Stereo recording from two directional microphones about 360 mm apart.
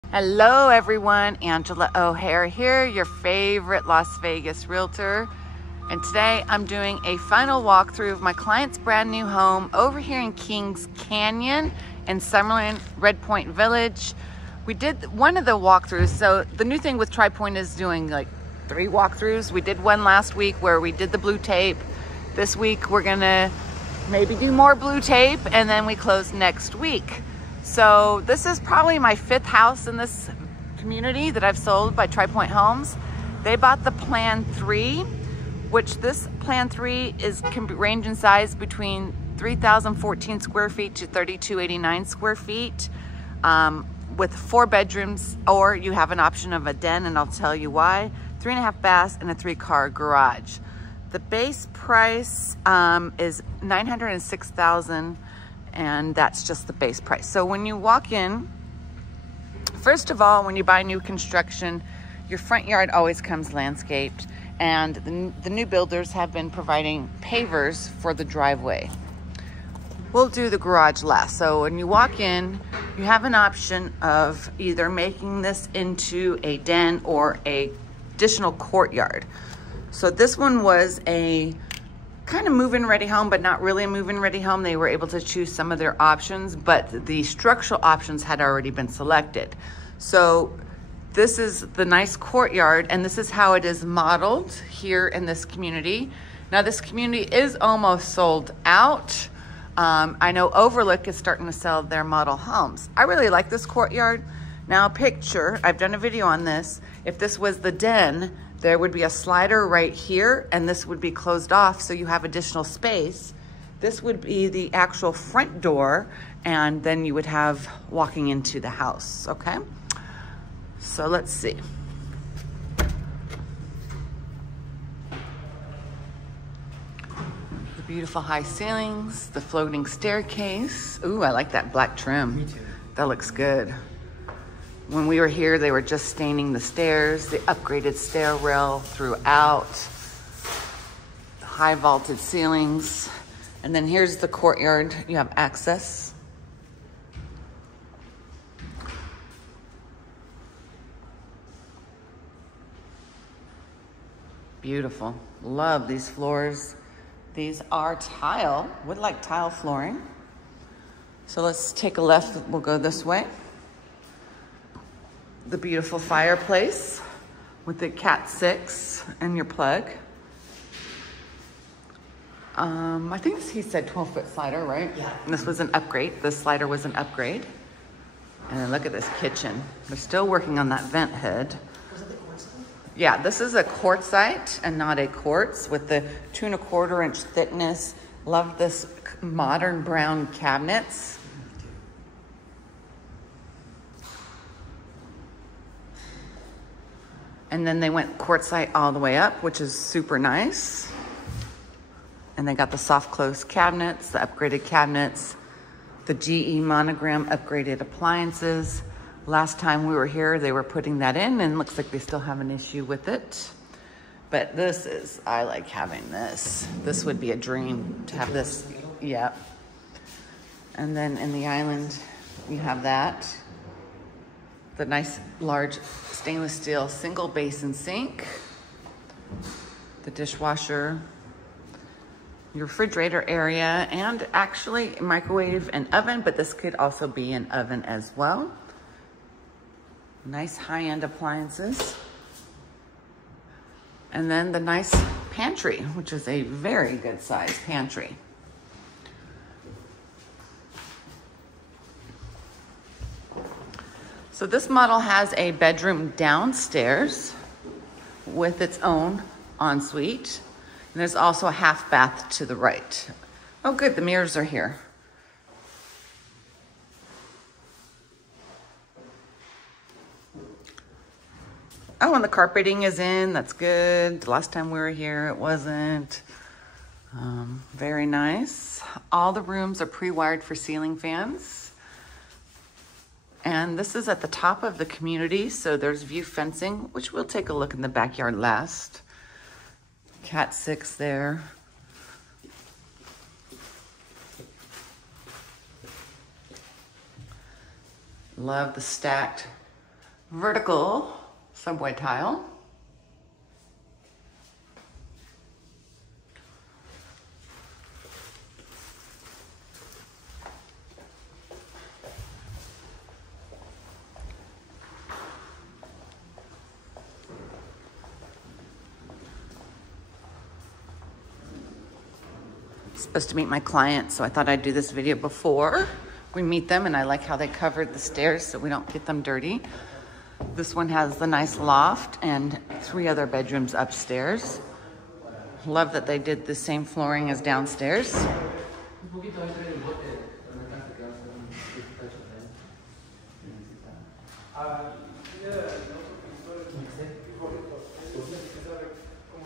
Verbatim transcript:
Hello everyone, Angela O'Hare here, your favorite Las Vegas realtor. And today I'm doing a final walkthrough of my client's brand new home over here in Kings Canyon in Summerlin, Red Point Village. We did one of the walkthroughs. So the new thing with Tri Pointe is doing like three walkthroughs. We did one last week where we did the blue tape. This week we're gonna maybe do more blue tape and then we close next week. So this is probably my fifth house in this community that I've sold by Tri Pointe Homes. They bought the Plan three, which this Plan three is can range in size between three thousand fourteen square feet to thirty-two eighty-nine square feet, um, with four bedrooms, or you have an option of a den, and I'll tell you why. Three and a half baths and a three car garage. The base price um, is nine hundred six thousand dollars. And that's just the base price. So when you walk in, first of all, when you buy new construction, your front yard always comes landscaped, and the, the new builders have been providing pavers for the driveway. We'll do the garage last. So when you walk in, you have an option of either making this into a den or a additional courtyard. So this one was a kind of move-in ready home, but not really a move-in ready home. They were able to choose some of their options, but the structural options had already been selected. So this is the nice courtyard, and this is how it is modeled here in this community. Now this community is almost sold out. Um, I know Overlook is starting to sell their model homes. I really like this courtyard. Now picture, I've done a video on this. If this was the den, there would be a slider right here, and this would be closed off so you have additional space. This would be the actual front door, and then you would have walking into the house, okay? So let's see. The beautiful high ceilings, the floating staircase. Ooh, I like that black trim. Me too. That looks good. When we were here, they were just staining the stairs, the upgraded stair rail throughout, the high vaulted ceilings. And then here's the courtyard. You have access. Beautiful. Love these floors. These are tile, would like tile flooring. So let's take a left, we'll go this way. The beautiful fireplace with the cat six and your plug. Um, I think he said twelve foot slider, right? Yeah. And this was an upgrade. This slider was an upgrade. And then look at this kitchen. They're still working on that vent head. Was it the quartz? Yeah, this is a quartzite and not a quartz with the two and a quarter inch thickness. Love this modern brown cabinets. And then they went quartzite all the way up, which is super nice. And they got the soft close cabinets, the upgraded cabinets, the G E monogram upgraded appliances. Last time we were here, they were putting that in, and it looks like they still have an issue with it. But this is, I like having this. This would be a dream to have this, yep. And then in the island, you have that. The nice large stainless steel single basin sink. The dishwasher. Your refrigerator area, and actually microwave and oven, but this could also be an oven as well. Nice high-end appliances. And then the nice pantry, which is a very good size pantry. So this model has a bedroom downstairs with its own ensuite. And there's also a half bath to the right. Oh good, the mirrors are here. Oh, and the carpeting is in, that's good. The last time we were here, it wasn't. Um, very nice. All the rooms are pre-wired for ceiling fans. And this is at the top of the community, so there's view fencing, which we'll take a look in the backyard last. cat six there. Love the stacked vertical subway tile. Supposed to meet my client, so I thought I'd do this video before we meet them, and I like how they covered the stairs so we don't get them dirty. This one has the nice loft and three other bedrooms upstairs. Love that they did the same flooring as downstairs.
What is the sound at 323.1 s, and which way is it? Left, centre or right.
Speech, centre.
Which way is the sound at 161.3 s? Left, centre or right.
Centre.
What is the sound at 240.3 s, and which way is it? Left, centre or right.
Speech, centre.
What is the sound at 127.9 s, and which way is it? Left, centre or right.
A woman's voice, centre.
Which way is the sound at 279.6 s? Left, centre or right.
Centre.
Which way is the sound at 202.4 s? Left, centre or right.
Centre.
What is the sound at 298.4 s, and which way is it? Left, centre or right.
A woman's voice, centre.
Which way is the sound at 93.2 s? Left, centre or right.
Centre.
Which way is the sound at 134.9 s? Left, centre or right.
Centre.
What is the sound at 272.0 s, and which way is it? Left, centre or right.
Speech, centre.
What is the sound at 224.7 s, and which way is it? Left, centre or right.
A woman's voice, centre.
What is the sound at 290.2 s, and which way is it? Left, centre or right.
A woman's voice, centre.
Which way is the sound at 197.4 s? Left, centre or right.
Centre.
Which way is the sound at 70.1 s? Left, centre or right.
Centre.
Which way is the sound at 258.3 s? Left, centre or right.
Centre.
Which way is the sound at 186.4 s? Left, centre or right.
Centre.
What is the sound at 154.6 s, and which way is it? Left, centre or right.
A woman's voice, centre.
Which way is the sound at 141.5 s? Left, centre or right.
Centre.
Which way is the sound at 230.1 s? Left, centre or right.
Centre.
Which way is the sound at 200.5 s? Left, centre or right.
Centre.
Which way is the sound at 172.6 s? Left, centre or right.
Centre.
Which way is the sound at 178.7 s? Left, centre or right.
Centre.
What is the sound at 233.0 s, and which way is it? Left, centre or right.
Speech, centre.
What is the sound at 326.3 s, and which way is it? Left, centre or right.
A woman's voice, centre.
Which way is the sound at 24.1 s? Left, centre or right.
Centre.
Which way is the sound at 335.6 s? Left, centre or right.
Centre.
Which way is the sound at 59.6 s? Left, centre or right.
Centre.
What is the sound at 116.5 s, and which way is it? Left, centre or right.
A woman's voice, centre.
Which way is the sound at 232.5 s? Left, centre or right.
Centre.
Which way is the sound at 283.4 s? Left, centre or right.
Centre.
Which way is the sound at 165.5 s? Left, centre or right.
Centre.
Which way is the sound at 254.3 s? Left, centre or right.
Centre.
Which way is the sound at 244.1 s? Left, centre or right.
Centre.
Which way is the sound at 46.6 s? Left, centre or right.
Centre.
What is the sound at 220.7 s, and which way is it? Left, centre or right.
Speech, centre.